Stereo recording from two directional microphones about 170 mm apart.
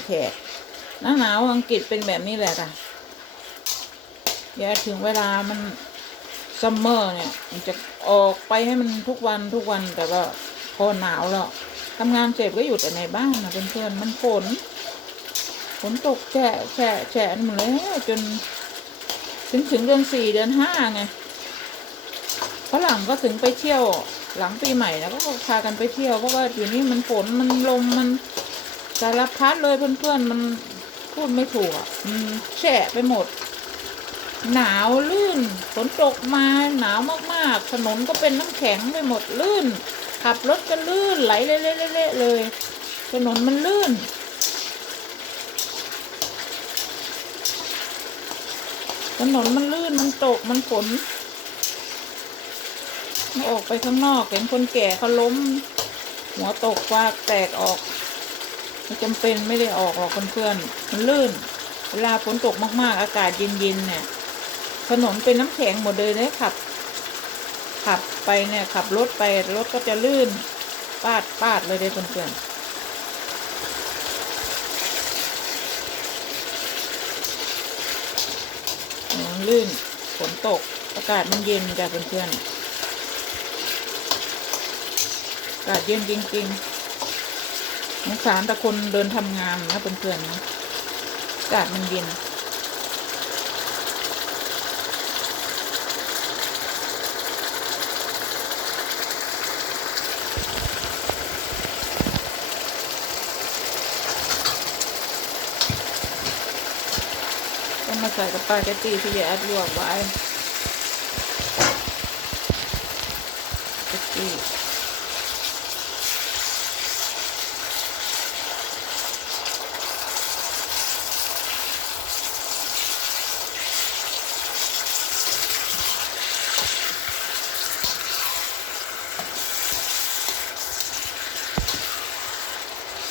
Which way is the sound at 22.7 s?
30° left (ahead or behind).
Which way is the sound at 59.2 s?
30° left (ahead or behind).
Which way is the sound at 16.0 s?
35° left (ahead or behind).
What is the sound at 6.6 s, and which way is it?
Speech, 35° left (ahead or behind).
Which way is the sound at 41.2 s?
25° left (ahead or behind).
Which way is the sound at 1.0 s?
30° left (ahead or behind).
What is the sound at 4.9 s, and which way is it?
Speech, 25° left (ahead or behind).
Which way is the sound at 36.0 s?
25° left (ahead or behind).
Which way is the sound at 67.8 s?
25° left (ahead or behind).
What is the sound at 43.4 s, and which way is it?
Speech, 25° left (ahead or behind).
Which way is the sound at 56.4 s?
30° left (ahead or behind).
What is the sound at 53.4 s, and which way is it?
Speech, 25° left (ahead or behind).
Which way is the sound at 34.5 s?
25° left (ahead or behind).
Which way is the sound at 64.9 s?
25° left (ahead or behind).